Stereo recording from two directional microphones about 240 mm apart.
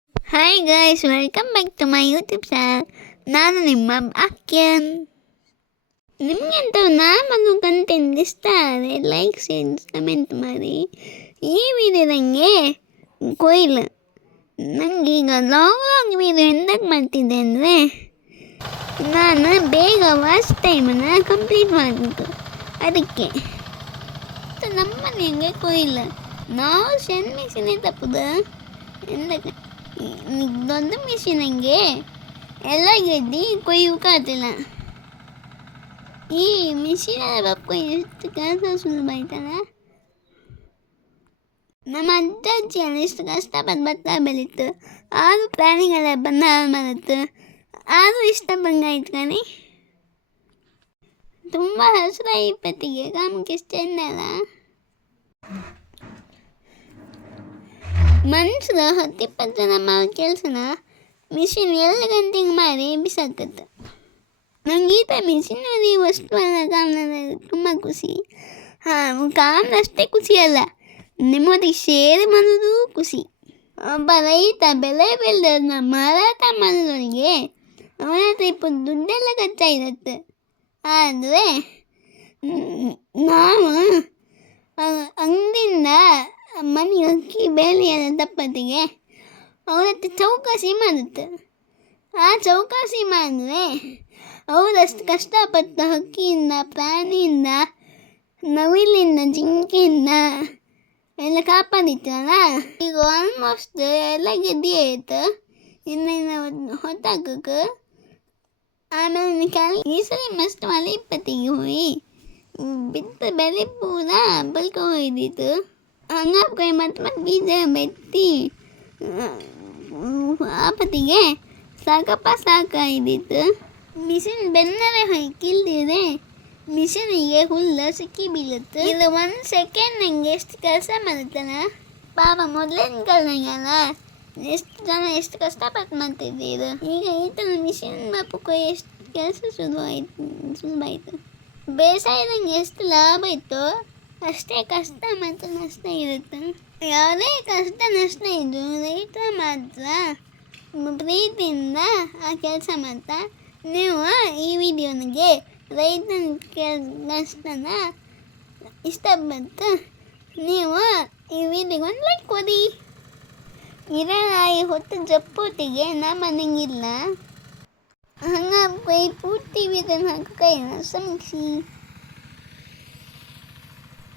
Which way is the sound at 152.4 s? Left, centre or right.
Left.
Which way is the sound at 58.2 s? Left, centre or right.
Left.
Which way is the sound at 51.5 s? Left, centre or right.
Left.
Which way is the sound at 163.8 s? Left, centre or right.
Left.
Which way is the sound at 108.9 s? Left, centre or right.
Left.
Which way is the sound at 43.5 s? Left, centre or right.
Left.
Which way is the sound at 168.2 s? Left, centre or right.
Left.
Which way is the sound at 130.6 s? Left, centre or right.
Left.